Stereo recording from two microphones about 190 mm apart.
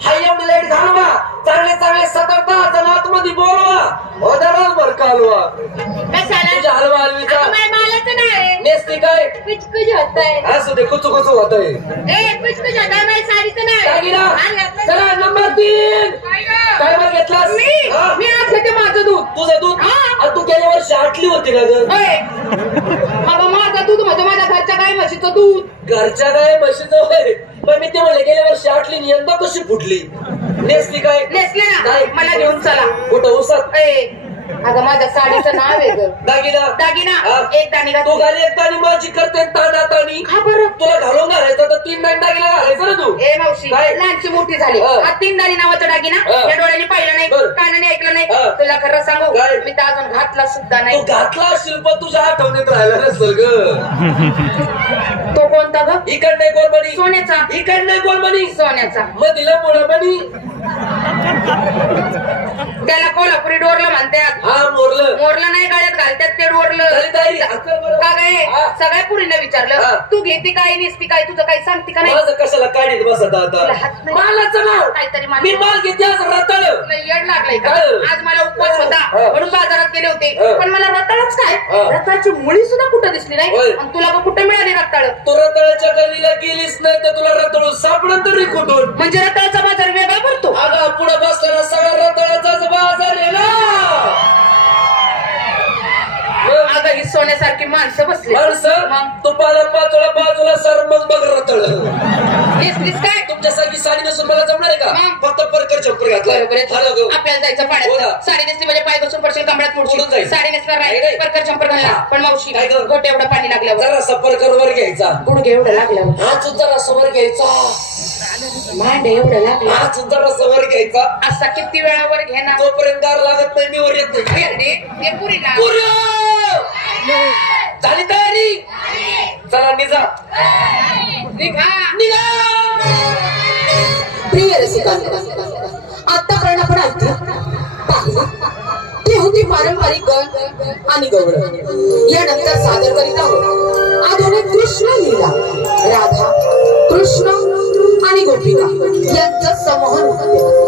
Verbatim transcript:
हाय एवढी लाईट घालवा, चांगले चांगले सकरतात आणि आतमध्ये बोलवा, ओदराल भर कालवा. कशाला तुझ्या हलवा हलवीचा मालाचं नाही नेसती काय कुचकुच होतंय. असू दे कुचू कुचू होतंय. ए कुचकुच होतंय माझ्या साडीचं नाही. दागिना चला नंबर तीन. काय बरं घेतलास? मी आज घेते माझं दूध. तुझं दूध? तू गेल्या वर्षी आटली होती ना ग. बाबा माझं दूध म्हणजे माझ्या घरच्या गाय म्हशीचं दूध. घरच्या गाय म्हशीचं होय. पण मी ते म्हणले गेल्या वर्षी आटली यंदा कशी फुटली? नेसली काय? नेसली ना. मला घेऊन चला. कुठं उसात? अगं माझ्या साडीचं नाव आहे ग. दागिना दागिना एक दाणी तू घाली, एक दाणी माझी करते ताना ताणी. हा बरं तुला घालून घालायचं तर तीन दाणी दागिना घालायचं ना तू. ए मावशी लहानची मोठी झाली. हा तीन दाणी नावाचा दागिना या डोळ्याने पाहिलं नाही, कानाने ऐकलं नाही. तुला खरं सांगू मी तर अजून घातला सुद्धा नाही. तू घातला शिल्प तुझ्या आठवणीत राहिला नसेल ग. तो कोणता ग? इकडे गोलमणी सोन्याचा. इकडे गोलमणी सोन्याचा. मग दिला मोळमणी. त्याला कोल्हापुरी डोरलं म्हणतात. हा मोरलं. मोरलं नाही गाड्यात घालतात ते डोरलं. का गे सगळ्या पुरीला विचारलं तू घेते काय नेसती काय तुझं काही सांगते का नाही? माझं कशाला काढीत बसत आता मालाचं नाव काहीतरी मी माल घेते आज रताळ. येड लागलाय का? आज मला उपवास होता म्हणून बाजारात गेले होते, पण मला रताळच काय रताळची मुळी सुद्धा कुठं दिसली नाही. आणि तुला कुठे मिळाली रताळ? तू रताळच्या गल्लीला गेलीच नाही तर तुला रताळ सापडून तरी कुठून? म्हणजे रताळचा बाजार वेगळा भरतो. अगं पुढे बसलेला सगळा रताळाचाच बाजार आहे ना. आता ही सोन्यासारखी माणसं बसली. माणसं तू पाला पाचोळा बाजूला सर मग बघ रताळ. काय तुमच्यासारखी साडी नेसून मला जमणार आहे का? फक्त परकर चक्कर घातला. आपल्याला जायचं पाण्यात. साडी नेसली म्हणजे पाय बसून पडशील कमळात मोडून जाईल. साडी नेसणार नाही परकर चंपर घालला. पण मावशी काय गोटे एवढं पाणी लागल्यावर जरासा परकर वर घ्यायचा. गुडघे एवढं लागल्यावर हाच जरासा वर घ्यायचा. मांड एवढं लागलं हाच जरासा वर घ्यायचा. असा किती वेळा वर घेणार? जोपर्यंत गार लागत नाही मी वर येत नाही. पुरीला झाली तयारी? चला निघा निघा निघा. प्रिय रसिकांनो आतापर्यंत आपण ऐकलं पाहिलं ती होती पारंपरिक गण आणि गवळ. यानंतर सादर करीत आहोत आधुनिक कृष्ण लीला. राधा कृष्ण आणि गोपिका यांचं समूह नृत्य.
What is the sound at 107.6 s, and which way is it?
Speech, 65° right (ahead or behind).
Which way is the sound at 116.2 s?
65° right (ahead or behind).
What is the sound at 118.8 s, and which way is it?
Speech, 60° right (ahead or behind).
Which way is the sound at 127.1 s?
65° right (ahead or behind).